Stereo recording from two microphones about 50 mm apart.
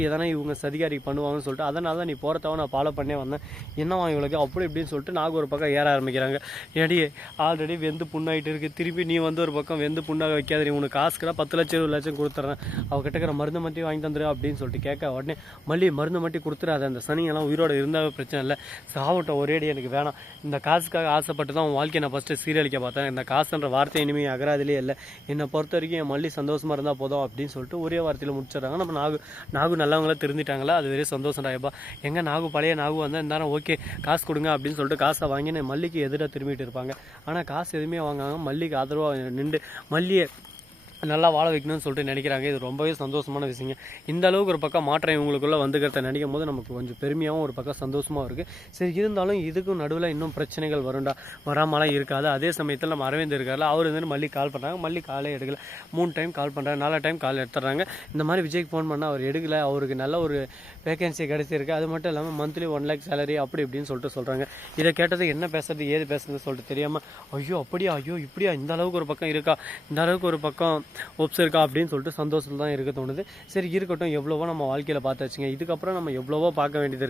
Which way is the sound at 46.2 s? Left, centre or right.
Right.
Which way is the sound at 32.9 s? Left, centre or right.
Right.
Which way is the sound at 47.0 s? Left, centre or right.
Right.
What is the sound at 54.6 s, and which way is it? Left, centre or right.
Speech, right.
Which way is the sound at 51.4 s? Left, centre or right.
Right.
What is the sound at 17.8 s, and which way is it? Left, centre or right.
Speech, right.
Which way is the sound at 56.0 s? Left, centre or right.
Right.